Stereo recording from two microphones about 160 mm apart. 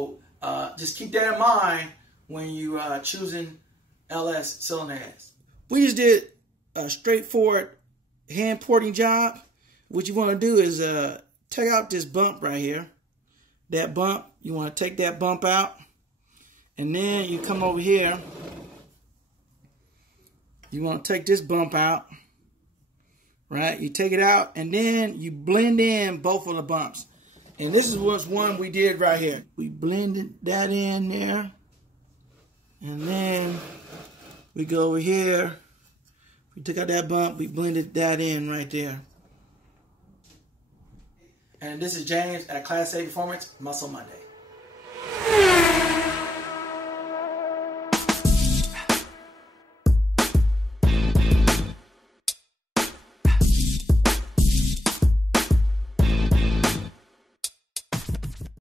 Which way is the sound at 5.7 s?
65° right (ahead or behind).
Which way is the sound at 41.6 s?
15° right (ahead or behind).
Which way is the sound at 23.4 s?
65° right (ahead or behind).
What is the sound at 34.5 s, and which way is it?
Speech, 55° right (ahead or behind).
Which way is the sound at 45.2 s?
Centre (ahead or behind).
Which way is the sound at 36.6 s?
50° right (ahead or behind).